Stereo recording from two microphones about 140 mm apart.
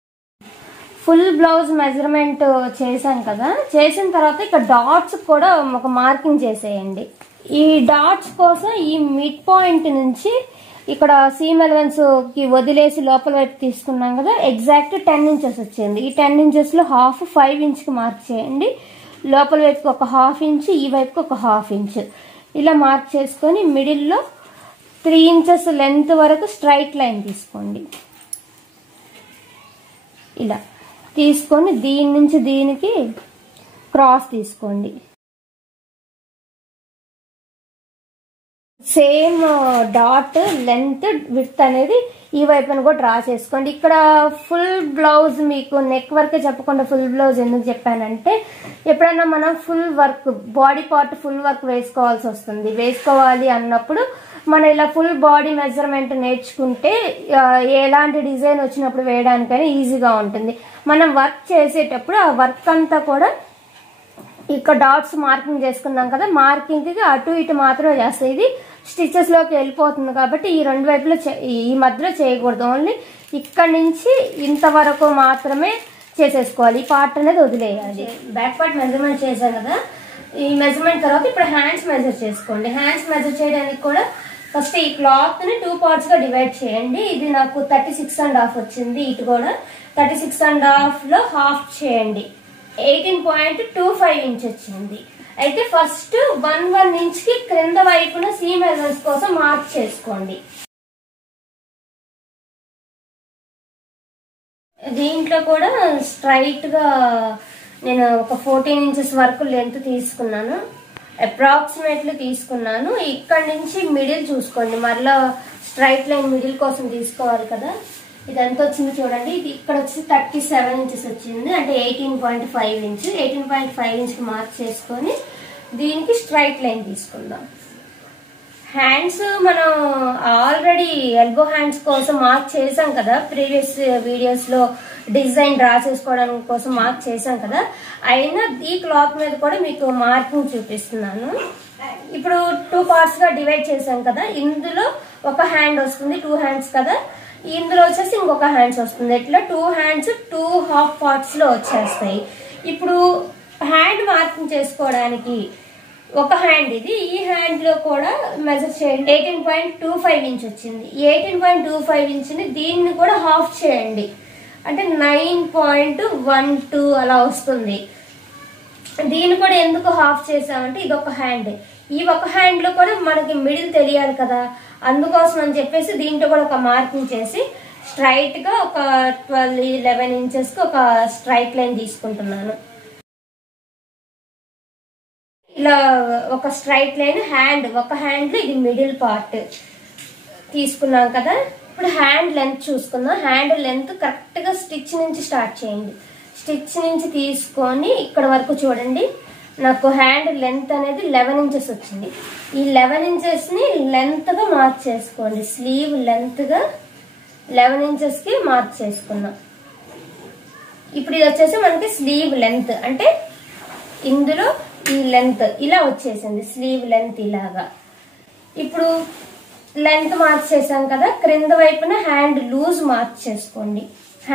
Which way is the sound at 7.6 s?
40° right (ahead or behind).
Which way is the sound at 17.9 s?
40° right (ahead or behind).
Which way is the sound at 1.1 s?
Centre (ahead or behind).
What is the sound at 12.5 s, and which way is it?
A woman's voice, 45° right (ahead or behind).